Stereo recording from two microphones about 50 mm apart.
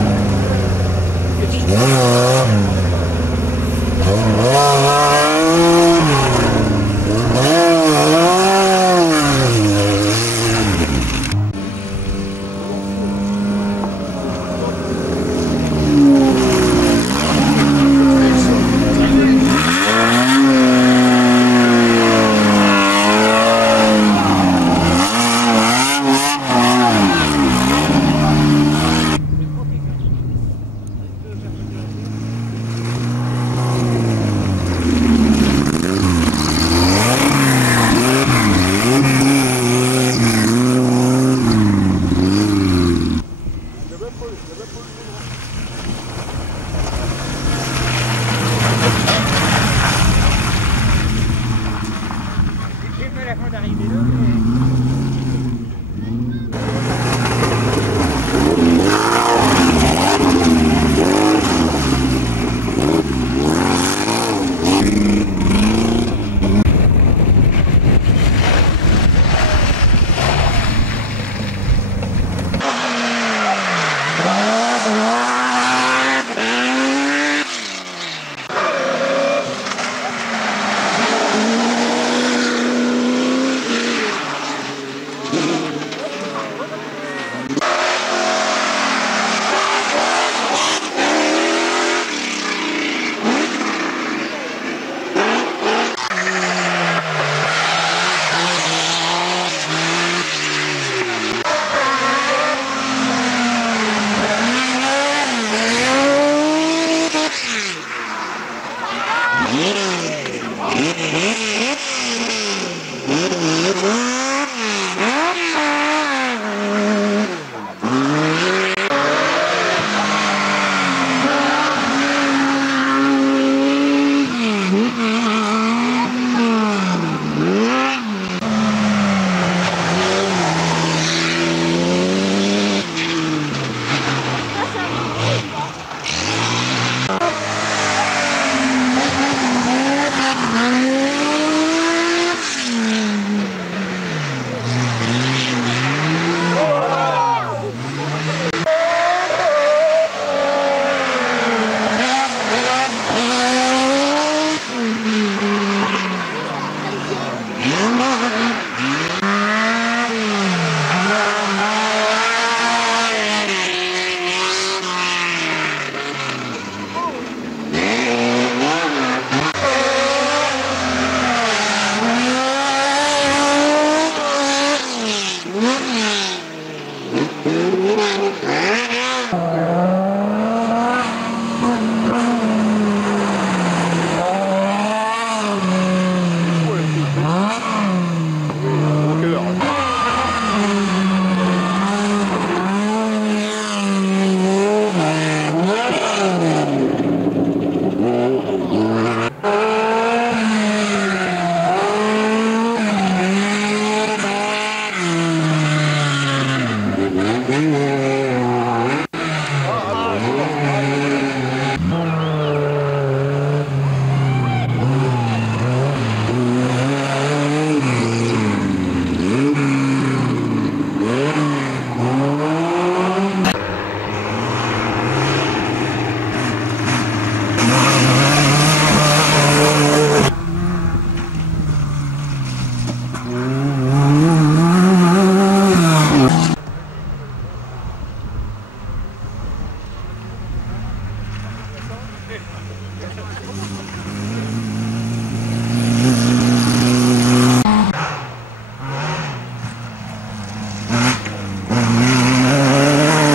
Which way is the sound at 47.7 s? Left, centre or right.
Right.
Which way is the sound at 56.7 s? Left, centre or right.
Right.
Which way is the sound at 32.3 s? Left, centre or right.
Right.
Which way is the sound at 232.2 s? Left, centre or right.
Right.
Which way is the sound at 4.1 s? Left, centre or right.
Right.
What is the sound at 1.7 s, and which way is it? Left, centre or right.
Vehicle, right.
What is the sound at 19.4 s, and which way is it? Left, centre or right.
Vehicle, right.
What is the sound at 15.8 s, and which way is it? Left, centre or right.
Whale vocalization, right.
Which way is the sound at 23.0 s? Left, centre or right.
Right.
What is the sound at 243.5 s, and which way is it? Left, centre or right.
Vehicle, right.